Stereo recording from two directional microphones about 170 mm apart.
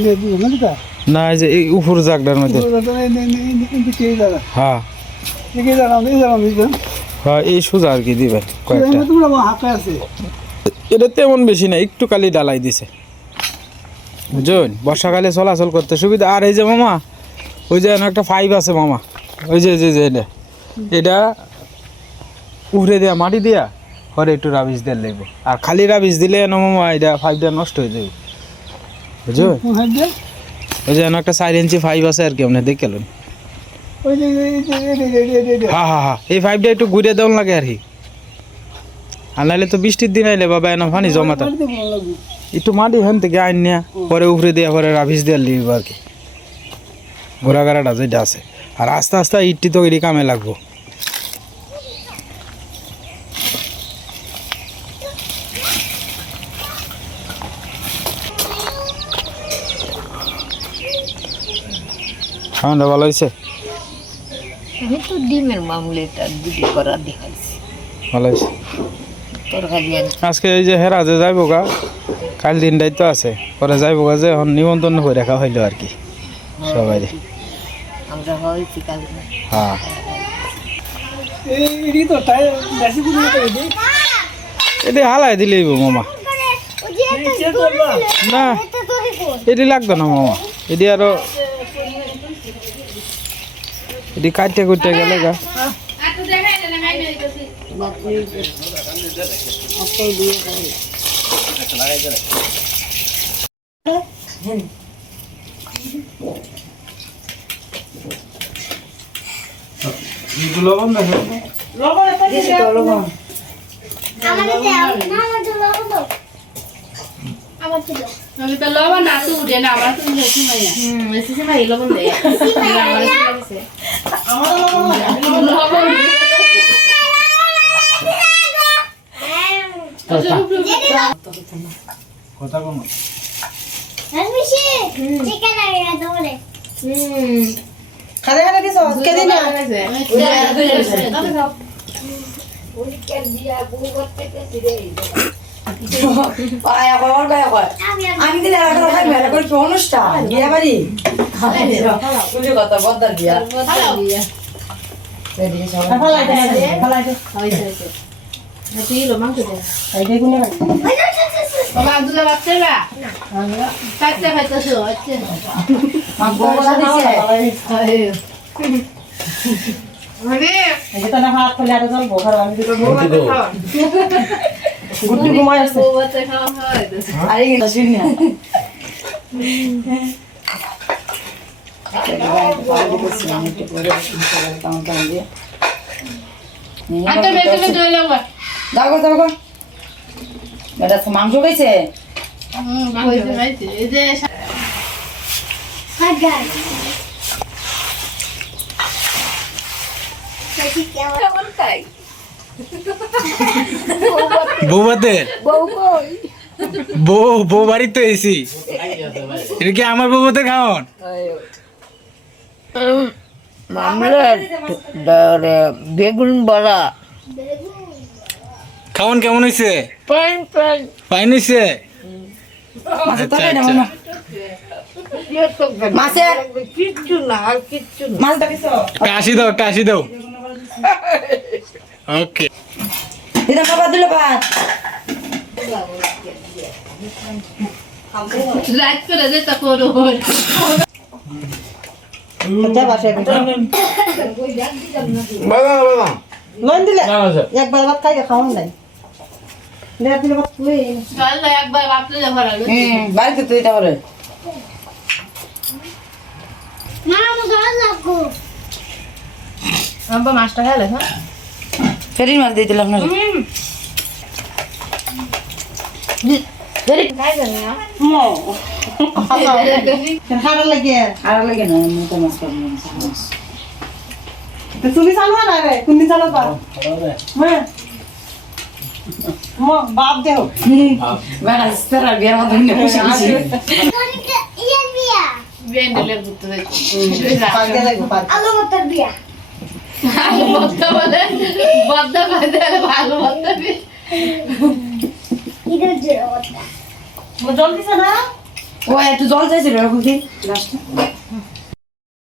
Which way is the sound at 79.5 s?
Centre (ahead or behind).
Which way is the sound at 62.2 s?
10° right (ahead or behind).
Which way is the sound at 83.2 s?
35° left (ahead or behind).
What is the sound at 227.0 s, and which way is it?
Speech, 15° left (ahead or behind).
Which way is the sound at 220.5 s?
10° left (ahead or behind).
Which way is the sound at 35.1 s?
10° right (ahead or behind).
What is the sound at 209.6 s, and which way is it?
Speech, 5° left (ahead or behind).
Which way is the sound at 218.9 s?
Centre (ahead or behind).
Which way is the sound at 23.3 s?
25° left (ahead or behind).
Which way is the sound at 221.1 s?
Centre (ahead or behind).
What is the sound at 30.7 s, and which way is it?
Speech, 5° left (ahead or behind).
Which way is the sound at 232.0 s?
Centre (ahead or behind).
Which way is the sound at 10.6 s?
10° left (ahead or behind).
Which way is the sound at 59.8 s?
15° right (ahead or behind).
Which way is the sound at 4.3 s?
10° left (ahead or behind).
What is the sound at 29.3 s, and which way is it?
Speech, 20° left (ahead or behind).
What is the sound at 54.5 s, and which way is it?
Chicken, 5° right (ahead or behind).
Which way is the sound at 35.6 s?
5° left (ahead or behind).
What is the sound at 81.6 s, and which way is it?
Speech, centre (ahead or behind).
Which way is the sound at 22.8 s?
15° left (ahead or behind).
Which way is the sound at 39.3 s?
5° left (ahead or behind).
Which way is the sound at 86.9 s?
30° left (ahead or behind).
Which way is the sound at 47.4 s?
10° left (ahead or behind).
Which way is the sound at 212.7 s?
5° left (ahead or behind).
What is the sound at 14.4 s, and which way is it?
Speech, 10° left (ahead or behind).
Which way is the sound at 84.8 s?
5° left (ahead or behind).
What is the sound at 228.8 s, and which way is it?
Speech, centre (ahead or behind).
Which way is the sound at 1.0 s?
5° left (ahead or behind).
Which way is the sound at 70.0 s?
10° left (ahead or behind).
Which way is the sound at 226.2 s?
25° right (ahead or behind).